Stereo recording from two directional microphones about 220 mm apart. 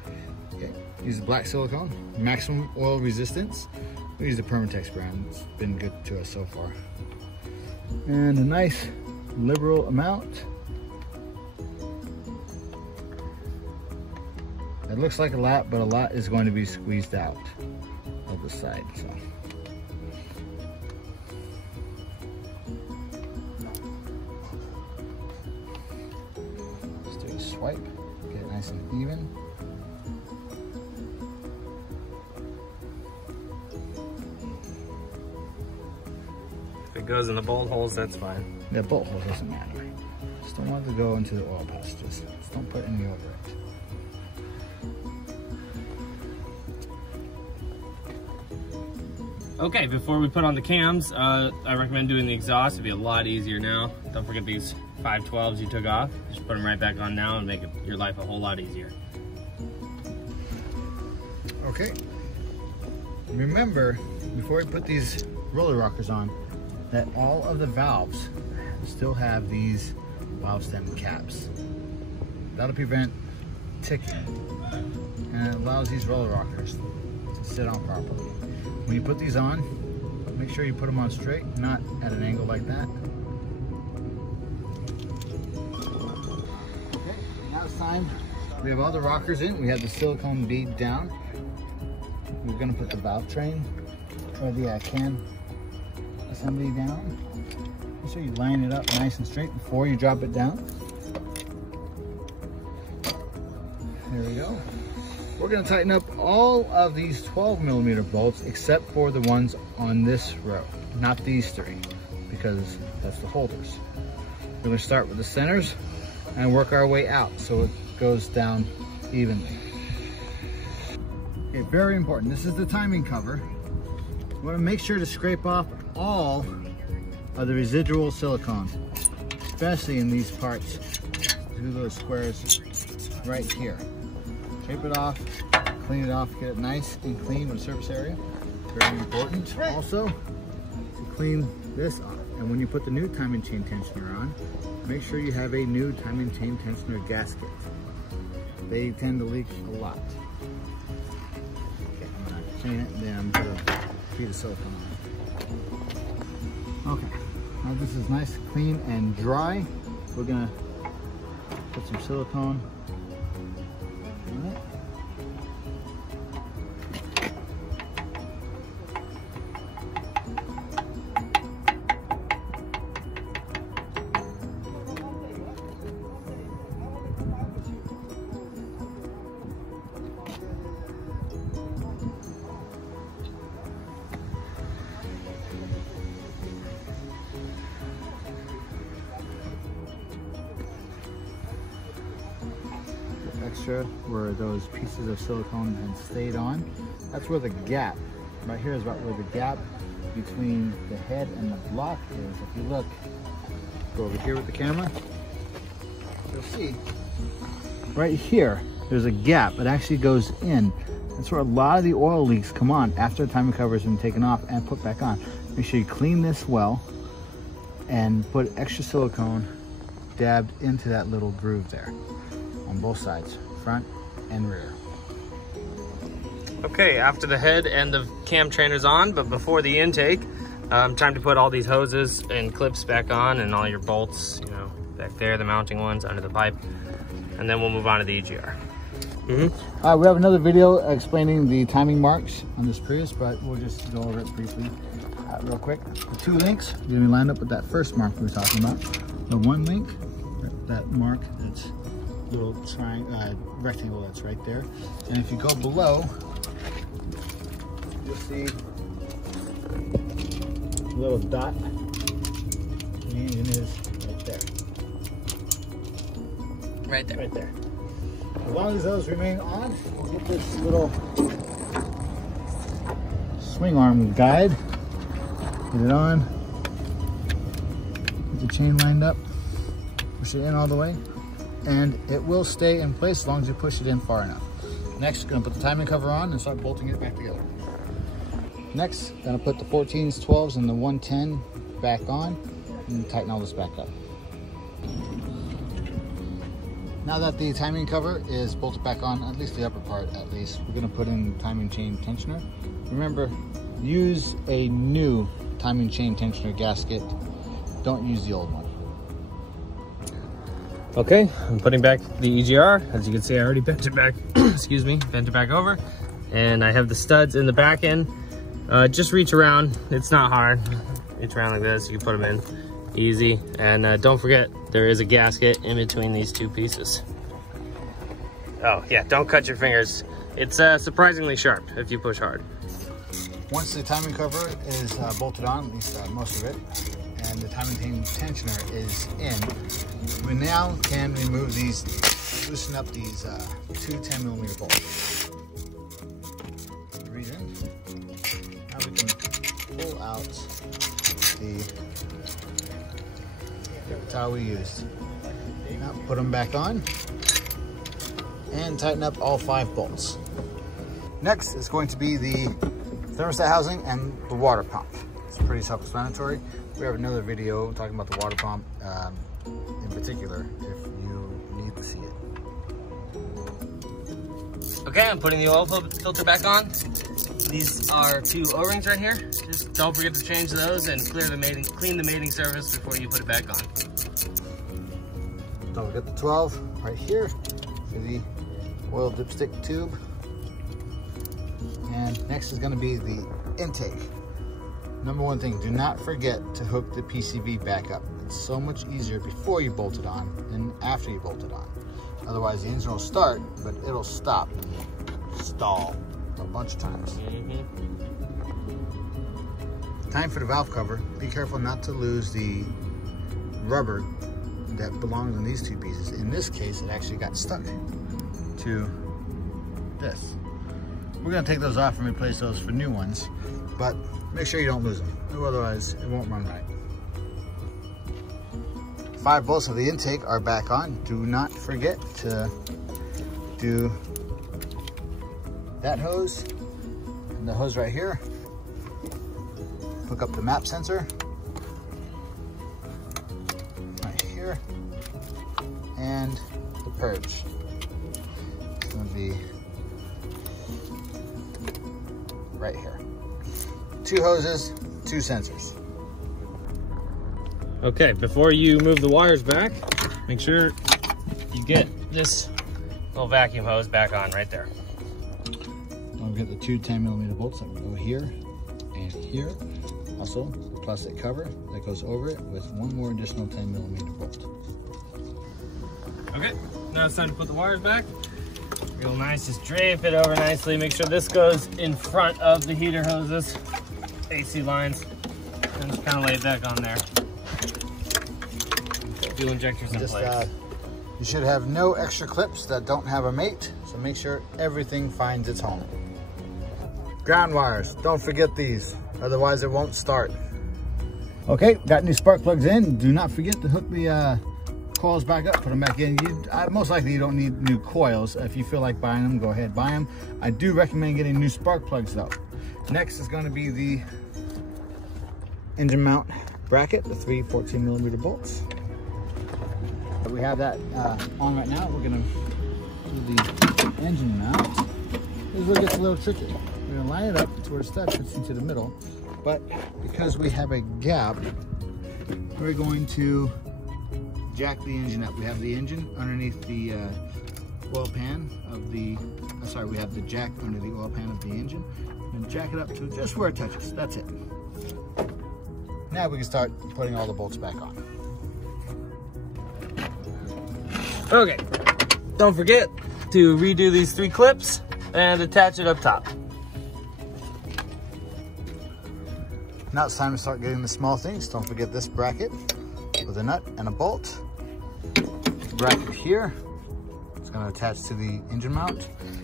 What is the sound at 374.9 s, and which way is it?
Speech, 10° right (ahead or behind).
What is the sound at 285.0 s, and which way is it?
Speech, 25° left (ahead or behind).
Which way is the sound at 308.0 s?
25° right (ahead or behind).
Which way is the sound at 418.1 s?
5° right (ahead or behind).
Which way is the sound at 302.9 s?
25° right (ahead or behind).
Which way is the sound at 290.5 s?
25° left (ahead or behind).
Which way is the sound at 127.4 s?
5° left (ahead or behind).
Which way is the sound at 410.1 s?
15° right (ahead or behind).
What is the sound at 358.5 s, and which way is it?
Speech, centre (ahead or behind).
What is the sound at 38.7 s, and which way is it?
Speech, 45° right (ahead or behind).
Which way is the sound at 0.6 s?
45° right (ahead or behind).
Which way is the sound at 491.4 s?
15° right (ahead or behind).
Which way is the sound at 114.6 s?
50° right (ahead or behind).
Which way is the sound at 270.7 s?
5° right (ahead or behind).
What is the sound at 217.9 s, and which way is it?
Speech, centre (ahead or behind).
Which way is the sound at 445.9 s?
15° right (ahead or behind).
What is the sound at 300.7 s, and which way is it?
Speech, 25° right (ahead or behind).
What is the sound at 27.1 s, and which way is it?
Music, 45° right (ahead or behind).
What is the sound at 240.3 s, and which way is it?
Speech, 25° left (ahead or behind).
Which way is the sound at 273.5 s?
Centre (ahead or behind).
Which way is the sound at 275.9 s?
15° left (ahead or behind).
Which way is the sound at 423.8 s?
15° right (ahead or behind).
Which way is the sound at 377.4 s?
Centre (ahead or behind).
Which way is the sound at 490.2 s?
30° right (ahead or behind).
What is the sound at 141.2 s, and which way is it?
Speech, 10° left (ahead or behind).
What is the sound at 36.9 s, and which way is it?
Speech, 10° right (ahead or behind).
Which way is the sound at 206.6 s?
45° right (ahead or behind).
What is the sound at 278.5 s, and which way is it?
Speech, 20° left (ahead or behind).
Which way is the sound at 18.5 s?
50° right (ahead or behind).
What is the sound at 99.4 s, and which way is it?
Speech, 45° right (ahead or behind).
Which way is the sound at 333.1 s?
Centre (ahead or behind).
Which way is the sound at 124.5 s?
5° left (ahead or behind).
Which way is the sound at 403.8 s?
25° right (ahead or behind).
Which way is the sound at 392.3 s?
25° right (ahead or behind).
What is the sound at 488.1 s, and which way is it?
Clock, centre (ahead or behind).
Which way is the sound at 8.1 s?
45° right (ahead or behind).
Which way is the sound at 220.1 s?
15° left (ahead or behind).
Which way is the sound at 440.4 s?
15° right (ahead or behind).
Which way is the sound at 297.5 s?
Centre (ahead or behind).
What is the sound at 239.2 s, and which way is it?
Speech, centre (ahead or behind).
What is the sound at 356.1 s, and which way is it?
Speech, 5° left (ahead or behind).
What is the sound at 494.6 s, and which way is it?
Speech, 25° right (ahead or behind).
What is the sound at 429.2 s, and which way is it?
Speech, 15° right (ahead or behind).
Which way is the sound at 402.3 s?
25° right (ahead or behind).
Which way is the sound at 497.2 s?
10° right (ahead or behind).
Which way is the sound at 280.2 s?
15° left (ahead or behind).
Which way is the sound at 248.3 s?
Centre (ahead or behind).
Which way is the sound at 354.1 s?
5° left (ahead or behind).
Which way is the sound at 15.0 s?
50° right (ahead or behind).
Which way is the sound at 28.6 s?
45° right (ahead or behind).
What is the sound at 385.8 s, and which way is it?
Speech, 15° right (ahead or behind).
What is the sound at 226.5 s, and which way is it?
Speech, 10° right (ahead or behind).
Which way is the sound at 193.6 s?
Centre (ahead or behind).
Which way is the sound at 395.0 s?
20° right (ahead or behind).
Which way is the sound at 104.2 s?
50° right (ahead or behind).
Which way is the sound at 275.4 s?
Centre (ahead or behind).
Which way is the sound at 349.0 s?
Centre (ahead or behind).